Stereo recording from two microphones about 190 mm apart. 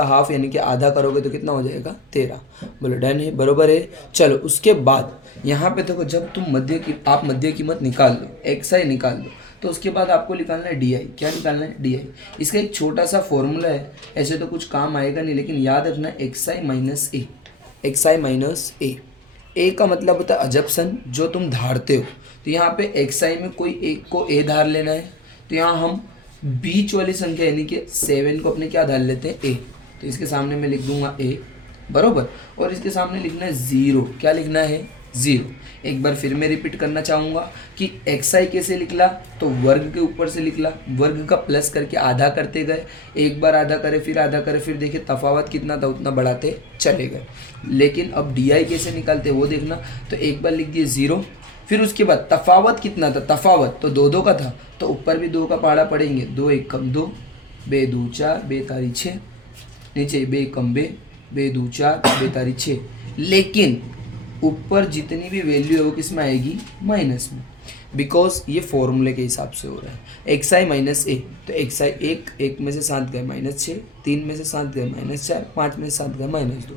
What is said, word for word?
Half यानी कि आधा करोगे तो कितना हो जाएगा तेरह। बोलो डन है, बरोबर है। चलो उसके बाद यहाँ पे देखो, जब तुम मध्य की आप मध्य कीमत निकाल लो, एक्स आई निकाल लो, तो उसके बाद आपको निकालना है डी आई। क्या निकालना है? D I. इसका एक छोटा सा फॉर्मूला है, ऐसे तो कुछ काम आएगा नहीं, लेकिन याद रखना एक्स आई माइनस ए, एक्स आई माइनस ए। ए का मतलब होता है अजप्शन, जो तुम धारते हो। तो यहाँ पे एक्स आई में कोई एक को ए धार लेना है, तो यहाँ हम बीच वाली संख्या यानी कि सेवन को अपने क्या धार लेते हैं? ए। तो इसके सामने मैं लिख दूंगा ए, बरोबर। और इसके सामने लिखना है ज़ीरो। क्या लिखना है? ज़ीरो। एक बार फिर मैं रिपीट करना चाहूँगा कि एक्स आई कैसे निकला, तो वर्ग के ऊपर से निकला, वर्ग का प्लस करके आधा करते गए, एक बार आधा करे फिर आधा करे, फिर देखिए तफावत कितना था उतना बढ़ाते चले गए। लेकिन अब डी आई कैसे निकालते वो देखना, तो एक बार लिख दिए ज़ीरो, फिर उसके बाद तफावत कितना था, तफावत तो दो दो का था, तो ऊपर भी दो का पहाड़ा पड़ेंगे, दो एक कम दो, बे दो चार, बे तारी छः, नीचे बे कम बे, बे दो चार, बे तारी छः। लेकिन ऊपर जितनी भी वैल्यू है वो किस में आएगी? माइनस में, बिकॉज ये फॉर्मूले के हिसाब से हो रहा है। एक्स आई माइनस ए, तो एक्स आई एक, एक में से सात गए माइनस छः, तीन में से सात गए माइनस चार, पाँच में से सात गए माइनस दो।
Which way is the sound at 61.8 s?
55° left (ahead or behind).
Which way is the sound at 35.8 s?
50° left (ahead or behind).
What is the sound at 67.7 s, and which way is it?
Speech, 45° left (ahead or behind).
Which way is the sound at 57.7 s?
55° left (ahead or behind).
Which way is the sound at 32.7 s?
55° left (ahead or behind).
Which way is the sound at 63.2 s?
50° left (ahead or behind).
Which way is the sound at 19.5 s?
40° left (ahead or behind).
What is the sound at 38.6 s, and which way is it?
Speech, 45° left (ahead or behind).